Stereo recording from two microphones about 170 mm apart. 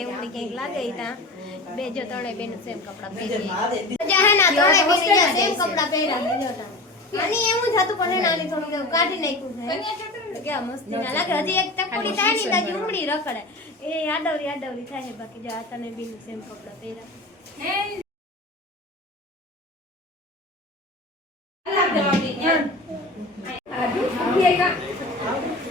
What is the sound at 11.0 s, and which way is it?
A child's voice, 10° left (ahead or behind).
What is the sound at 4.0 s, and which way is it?
A child's voice, 10° left (ahead or behind).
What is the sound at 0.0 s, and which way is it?
A woman's voice, centre (ahead or behind).